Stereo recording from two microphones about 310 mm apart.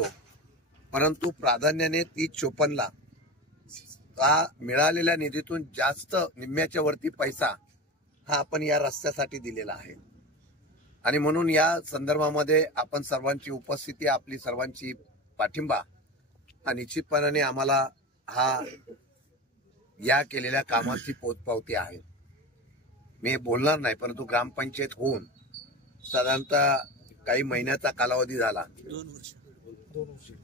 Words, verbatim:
परंतु प्राधान्याने तीस चोपन्नला मिळालेल्या निधीतून जास्त निम्म्याच्या वरती पैसा हा आपण या रस्त्यासाठी दिलेला आहे आणि म्हणून या संदर्भामध्ये आपण सर्वांची उपस्थिती, आपली सर्वांची पाठिंबा हा निश्चितपणाने आम्हाला हा या केलेल्या कामांची पोचपावती आहे. मी बोलणार नाही, परंतु ग्रामपंचायत होऊन साधारणतः काही महिन्याचा कालावधी झाला, दोन वर्ष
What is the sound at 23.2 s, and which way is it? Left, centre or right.
Speech, centre.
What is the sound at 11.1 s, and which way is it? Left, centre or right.
A man's voice, centre.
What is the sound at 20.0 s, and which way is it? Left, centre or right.
Speech, centre.